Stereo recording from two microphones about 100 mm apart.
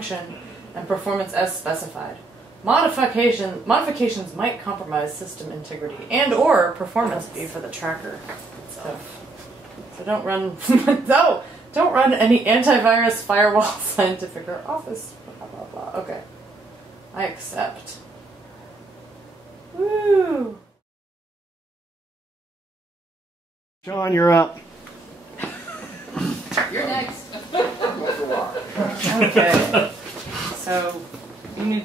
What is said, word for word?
and performance as specified. Modification, modifications might compromise system integrity and or performance be for the tracker itself. So don't run no, don't run any antivirus, firewall, scientific, or office. Blah blah blah. Okay, I accept. Woo! John, you're up. You're next. Okay. So you need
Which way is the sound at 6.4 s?
10° right (ahead or behind).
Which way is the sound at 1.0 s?
15° right (ahead or behind).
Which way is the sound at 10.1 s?
20° right (ahead or behind).